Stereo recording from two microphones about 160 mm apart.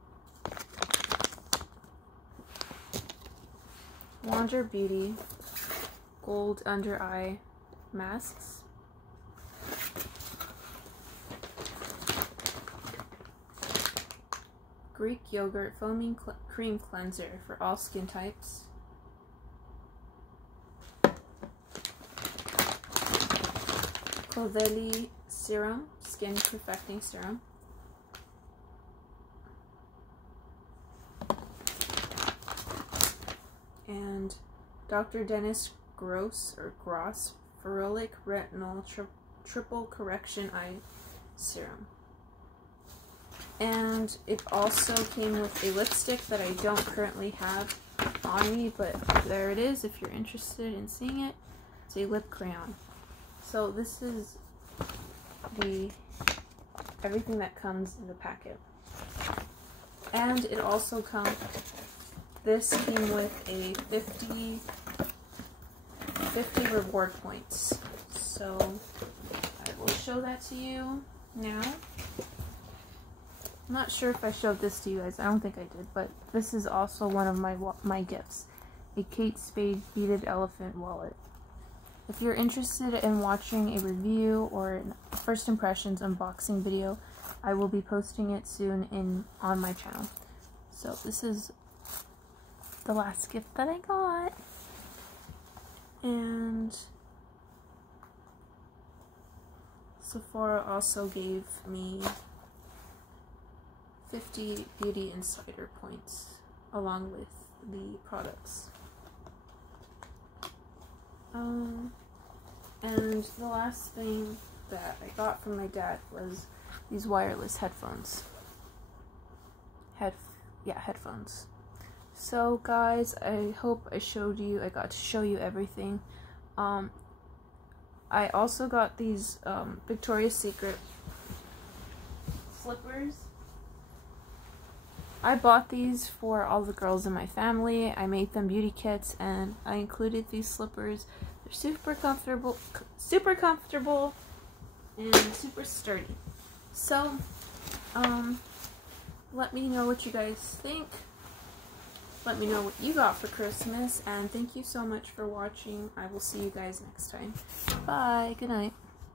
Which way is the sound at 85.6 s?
25° right (ahead or behind).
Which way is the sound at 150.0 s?
25° right (ahead or behind).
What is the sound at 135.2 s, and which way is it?
Speech, 15° right (ahead or behind).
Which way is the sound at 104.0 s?
20° left (ahead or behind).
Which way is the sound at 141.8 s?
65° left (ahead or behind).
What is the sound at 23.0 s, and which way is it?
Typewriter, 20° right (ahead or behind).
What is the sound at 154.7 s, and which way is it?
Speech, 25° right (ahead or behind).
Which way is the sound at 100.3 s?
20° right (ahead or behind).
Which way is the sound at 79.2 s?
20° right (ahead or behind).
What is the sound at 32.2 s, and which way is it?
Crumpling, 20° right (ahead or behind).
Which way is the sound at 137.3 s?
10° right (ahead or behind).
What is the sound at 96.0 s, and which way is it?
Speech, 25° right (ahead or behind).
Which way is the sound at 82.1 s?
25° right (ahead or behind).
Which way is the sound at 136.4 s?
65° left (ahead or behind).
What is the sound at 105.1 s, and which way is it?
Speech, 25° right (ahead or behind).